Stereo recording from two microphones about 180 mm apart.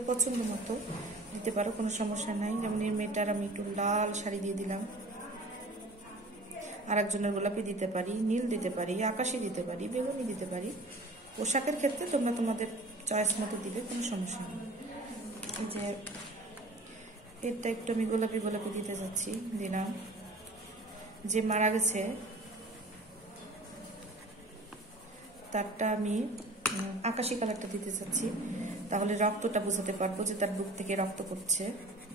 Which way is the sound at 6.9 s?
40° right (ahead or behind).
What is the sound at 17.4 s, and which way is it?
A woman's voice, 40° right (ahead or behind).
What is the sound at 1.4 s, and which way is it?
Speech, 40° right (ahead or behind).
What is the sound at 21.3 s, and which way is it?
A woman's voice, 40° right (ahead or behind).